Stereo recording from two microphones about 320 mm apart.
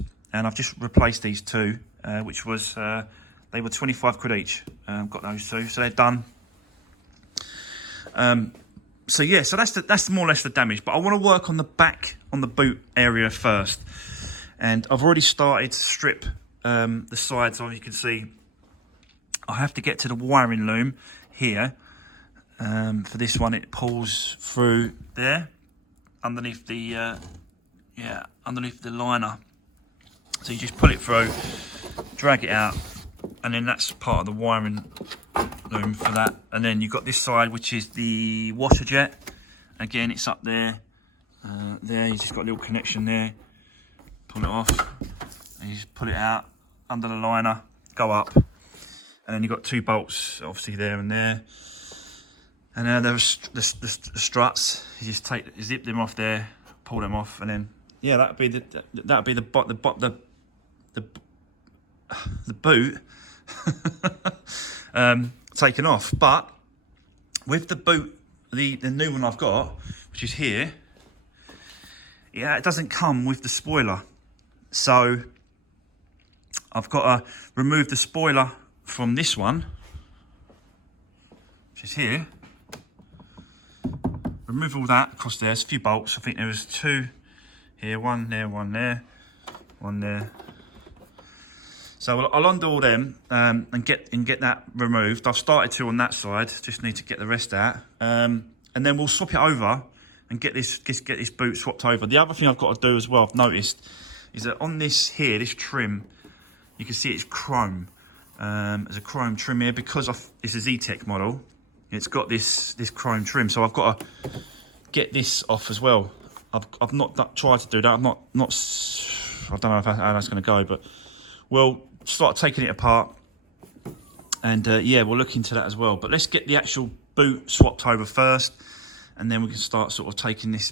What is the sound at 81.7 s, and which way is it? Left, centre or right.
Speech, centre.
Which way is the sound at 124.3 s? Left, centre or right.
Centre.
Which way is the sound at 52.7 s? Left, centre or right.
Centre.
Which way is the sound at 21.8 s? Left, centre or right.
Centre.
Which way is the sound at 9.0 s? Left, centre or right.
Centre.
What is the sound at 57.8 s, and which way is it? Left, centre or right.
Speech, right.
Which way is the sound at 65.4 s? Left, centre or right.
Centre.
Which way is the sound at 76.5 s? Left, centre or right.
Centre.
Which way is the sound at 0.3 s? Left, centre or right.
Centre.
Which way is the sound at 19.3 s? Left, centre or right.
Centre.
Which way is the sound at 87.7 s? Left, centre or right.
Centre.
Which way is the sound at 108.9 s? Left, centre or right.
Centre.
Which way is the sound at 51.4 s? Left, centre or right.
Centre.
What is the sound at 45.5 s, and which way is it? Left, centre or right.
Speech, centre.